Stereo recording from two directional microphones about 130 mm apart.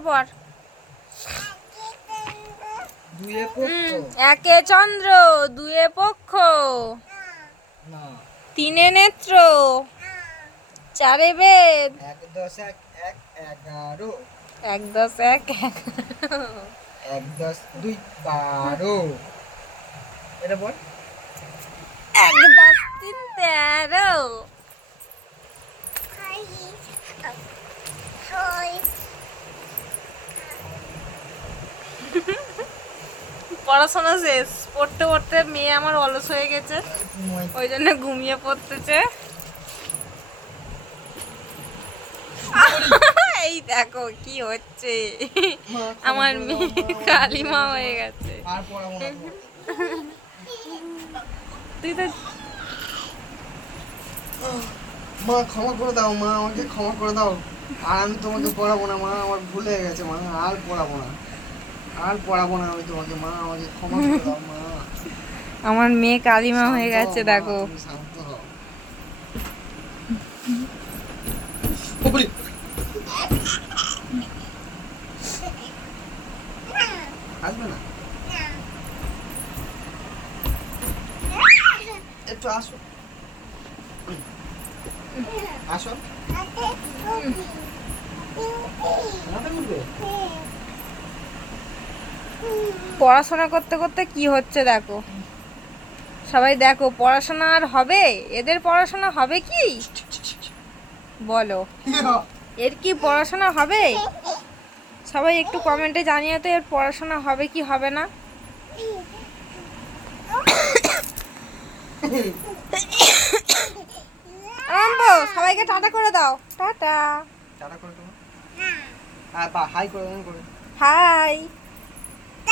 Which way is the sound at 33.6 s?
10° right (ahead or behind).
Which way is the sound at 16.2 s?
15° left (ahead or behind).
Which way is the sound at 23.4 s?
10° left (ahead or behind).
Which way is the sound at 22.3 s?
35° left (ahead or behind).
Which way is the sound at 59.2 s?
10° left (ahead or behind).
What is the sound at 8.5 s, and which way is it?
Speech, 60° left (ahead or behind).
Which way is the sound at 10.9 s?
40° left (ahead or behind).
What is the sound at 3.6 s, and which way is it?
Speech, 25° left (ahead or behind).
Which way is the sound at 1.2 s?
10° left (ahead or behind).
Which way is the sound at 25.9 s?
20° left (ahead or behind).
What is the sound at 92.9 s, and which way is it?
Speech, 5° left (ahead or behind).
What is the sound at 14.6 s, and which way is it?
Speech, 35° left (ahead or behind).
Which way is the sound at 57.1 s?
40° left (ahead or behind).